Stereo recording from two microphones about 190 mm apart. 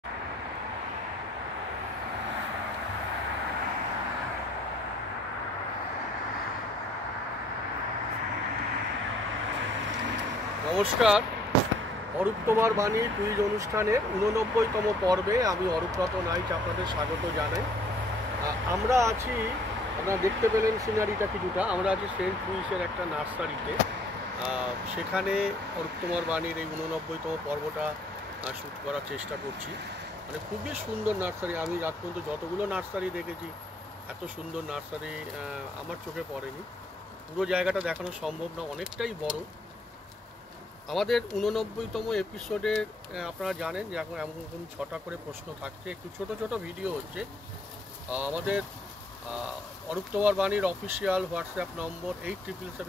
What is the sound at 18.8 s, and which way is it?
Speech, 15° right (ahead or behind).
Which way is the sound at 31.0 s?
10° right (ahead or behind).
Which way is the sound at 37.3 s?
5° right (ahead or behind).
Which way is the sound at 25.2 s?
5° right (ahead or behind).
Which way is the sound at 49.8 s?
5° right (ahead or behind).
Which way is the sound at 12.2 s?
15° right (ahead or behind).